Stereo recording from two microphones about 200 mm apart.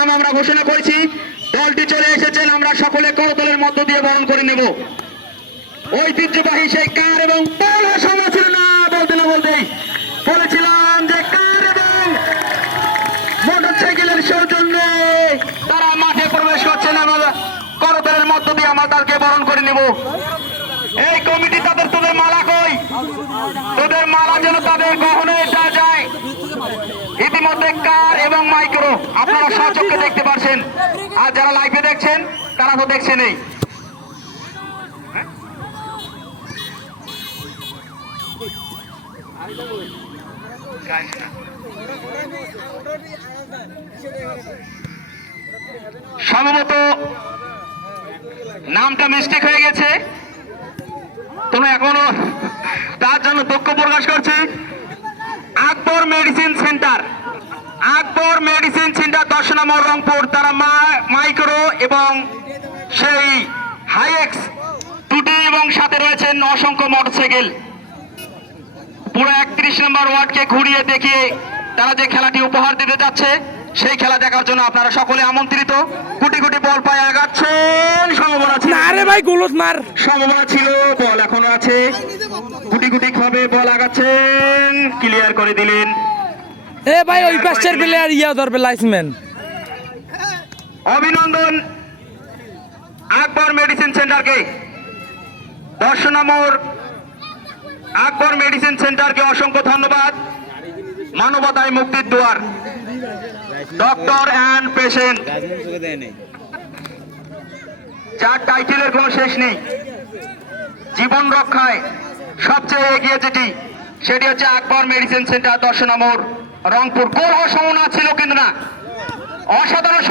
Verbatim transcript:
আমরা ঘোষণা করেছি, দলটি চলে এসেছেন, আমরা সকলে করতলের মধ্য দিয়ে বরণ করে নেব। ঐতিহ্যবাহী সেই কার এবং বল সময় ছিল না বলতে না বলতেই বলেছিলাম যে কার এবং মোটরসাইকেলের সৌজন্যে তারা মাঠে প্রবেশ করছেন, আমরা করতলের মধ্য দিয়ে আমরা তাদেরকে বরণ করে নেব। এই কমিটি তাদের তোদের মালা কই, তোদের মালা যেন তাদের গহনে এটা যায়। ইতিমধ্যে কার এবং মাইক্রো আপনারা সচক্ষে দেখতে পাচ্ছেন, আর যারা লাইভে দেখছেন তারা তো দেখছেনই। সম্ভবত নামটা মিস্টেক হয়ে গেছে, তোমরা এখনো তার জন্য দুঃখ প্রকাশ করছি। আকবর মেডিসিন সেন্টার, আকবর মেডিসিন সেন্টার দশ নম্বর রংপুর, তারা মাইক্রো এবং সেই হাইএক্স টুটি এবং সাথে রয়েছেন অসংখ্য মোটরসাইকেল। পুরো একত্রিশ নম্বর ওয়ার্ডকে ঘুরিয়ে দেখিয়ে তারা যে খেলাটি উপহার দিতে যাচ্ছে সেই খেলা দেখার জন্য আপনারা সকলে আমন্ত্রিত। কোটি কোটি বল পায় আগাচ্ছেন, সম্ভাবনা ছিল আরে ভাই গোলস মার, সম্ভাবনা ছিল, বল এখনো আছে, কোটি কোটি ভাবে বল আগাচ্ছেন, ক্লিয়ার করে দিলেন। এ ভাই ওই পাশের প্লেয়ার ইয়া ধরবে লাইসম্যান। অভিনন্দন আকবর মেডিসিন সেন্টারকে, দশ নম্বর আকবর মেডিসিন সেন্টারকে অসংখ্য ধন্যবাদ। মানবতায় মুক্তির দুয়ার, ডক্টর অ্যান্ড পেশেন্ট, যার টাইটেলের কোনো শেষ নেই। জীবন রক্ষায় সবচেয়ে এগিয়ে যেটি সেটি হচ্ছে আকবর মেডিসিন সেন্টার দশ নম্বর রংপুর। গোল হওয়ার সম্ভাবনা ছিল কিন্তু না, অসাধারণ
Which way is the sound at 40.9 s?
50° right (ahead or behind).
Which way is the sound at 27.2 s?
50° right (ahead or behind).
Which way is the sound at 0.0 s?
45° right (ahead or behind).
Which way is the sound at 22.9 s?
15° left (ahead or behind).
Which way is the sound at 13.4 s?
60° right (ahead or behind).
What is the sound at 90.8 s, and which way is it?
A man's voice, 60° right (ahead or behind).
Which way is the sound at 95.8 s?
60° right (ahead or behind).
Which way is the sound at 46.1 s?
55° right (ahead or behind).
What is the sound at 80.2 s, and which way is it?
Speech, 70° right (ahead or behind).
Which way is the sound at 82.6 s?
50° right (ahead or behind).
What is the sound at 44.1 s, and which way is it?
Speech, 55° right (ahead or behind).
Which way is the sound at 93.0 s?
60° right (ahead or behind).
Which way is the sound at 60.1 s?
60° right (ahead or behind).